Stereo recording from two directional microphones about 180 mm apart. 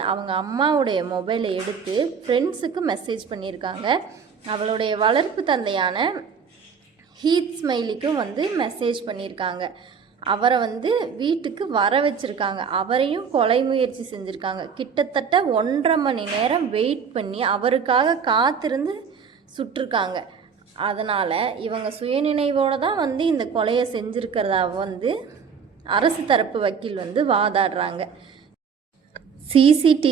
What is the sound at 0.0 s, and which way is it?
A woman's voice, 30° right (ahead or behind).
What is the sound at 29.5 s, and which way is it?
A woman's voice, 30° right (ahead or behind).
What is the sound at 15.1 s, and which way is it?
A woman's voice, 25° right (ahead or behind).